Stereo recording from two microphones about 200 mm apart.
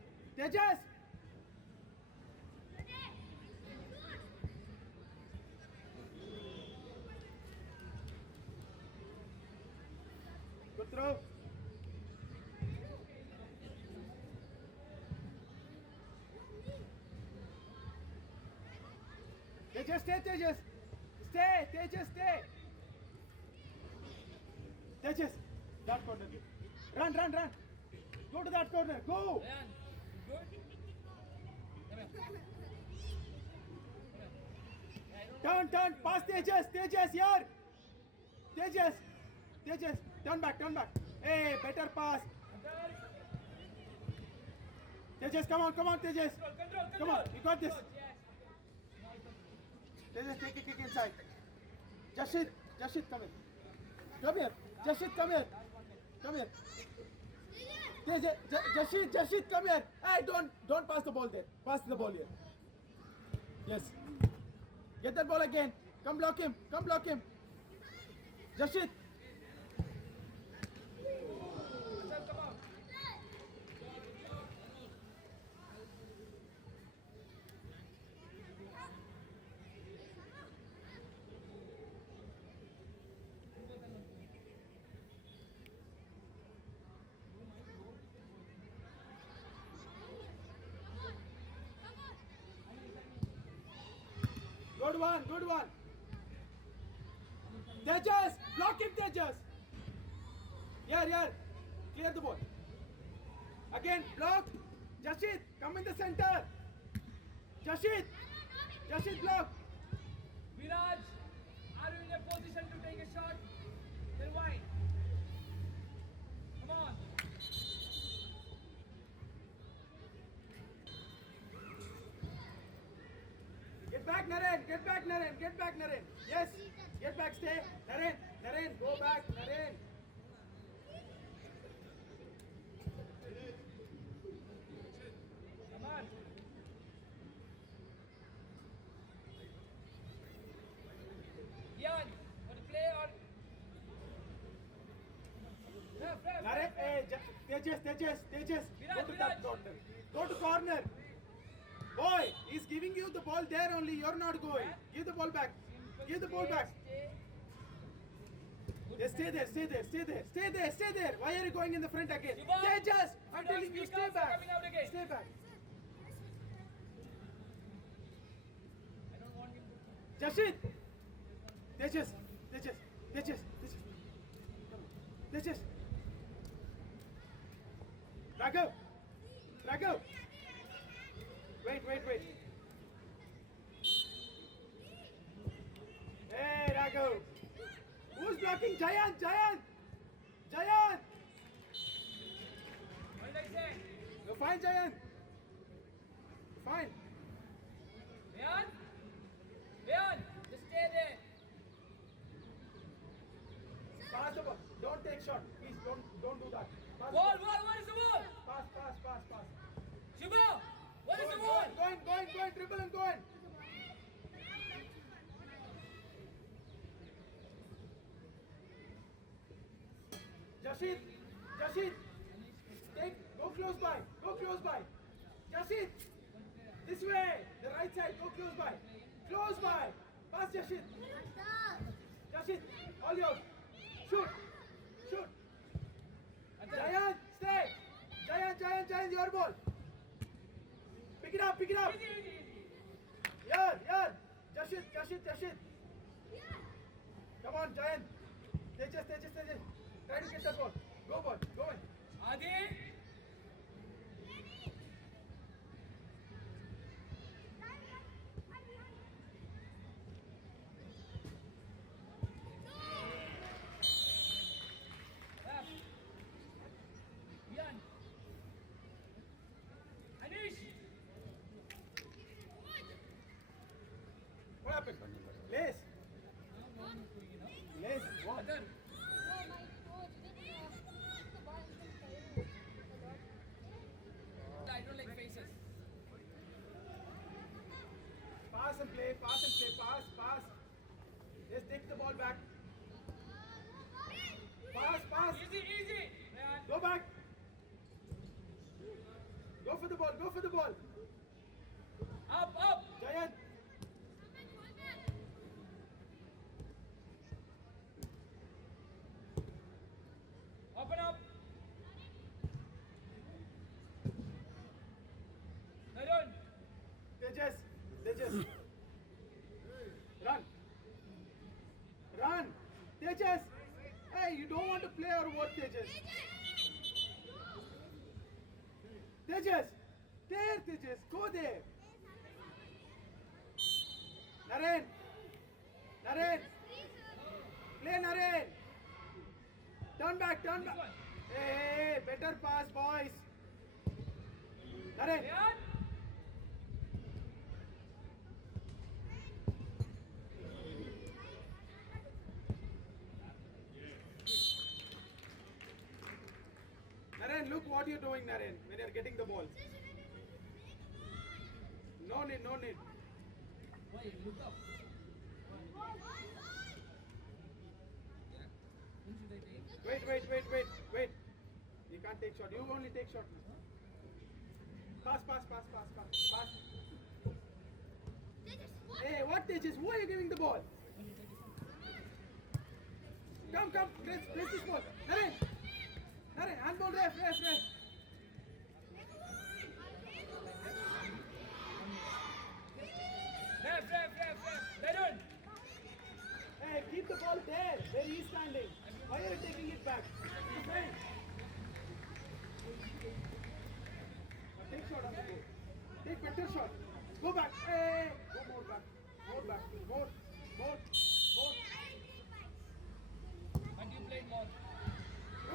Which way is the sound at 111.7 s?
55° right (ahead or behind).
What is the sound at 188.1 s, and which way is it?
Speech, 50° left (ahead or behind).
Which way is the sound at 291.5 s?
55° left (ahead or behind).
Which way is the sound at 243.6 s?
45° left (ahead or behind).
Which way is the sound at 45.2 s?
40° left (ahead or behind).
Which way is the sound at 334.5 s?
45° left (ahead or behind).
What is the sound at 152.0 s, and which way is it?
A man's voice, 40° left (ahead or behind).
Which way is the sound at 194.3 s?
55° left (ahead or behind).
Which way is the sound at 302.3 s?
60° right (ahead or behind).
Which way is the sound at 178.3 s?
45° left (ahead or behind).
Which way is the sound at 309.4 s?
30° left (ahead or behind).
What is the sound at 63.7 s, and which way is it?
Speech, 25° left (ahead or behind).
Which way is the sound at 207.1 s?
60° right (ahead or behind).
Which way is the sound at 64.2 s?
10° left (ahead or behind).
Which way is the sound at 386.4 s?
55° left (ahead or behind).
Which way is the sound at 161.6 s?
40° left (ahead or behind).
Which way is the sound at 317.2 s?
45° left (ahead or behind).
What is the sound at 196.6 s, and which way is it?
Speech, 55° left (ahead or behind).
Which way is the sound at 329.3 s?
45° left (ahead or behind).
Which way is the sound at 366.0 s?
10° left (ahead or behind).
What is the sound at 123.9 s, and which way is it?
A man's voice, 55° left (ahead or behind).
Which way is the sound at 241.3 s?
45° left (ahead or behind).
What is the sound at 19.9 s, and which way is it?
Speech, 50° left (ahead or behind).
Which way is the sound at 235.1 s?
50° left (ahead or behind).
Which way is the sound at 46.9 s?
40° left (ahead or behind).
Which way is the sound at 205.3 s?
50° left (ahead or behind).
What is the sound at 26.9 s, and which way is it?
A man's voice, 40° left (ahead or behind).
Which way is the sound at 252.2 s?
60° right (ahead or behind).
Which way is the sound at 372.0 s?
55° left (ahead or behind).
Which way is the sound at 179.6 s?
45° left (ahead or behind).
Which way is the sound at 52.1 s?
20° left (ahead or behind).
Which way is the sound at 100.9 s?
30° left (ahead or behind).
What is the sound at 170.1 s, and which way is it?
A man's voice, 45° left (ahead or behind).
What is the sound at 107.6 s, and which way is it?
A man's voice, 45° left (ahead or behind).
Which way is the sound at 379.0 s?
55° left (ahead or behind).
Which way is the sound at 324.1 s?
45° left (ahead or behind).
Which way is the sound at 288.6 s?
55° left (ahead or behind).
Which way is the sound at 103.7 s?
35° left (ahead or behind).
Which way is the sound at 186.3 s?
45° left (ahead or behind).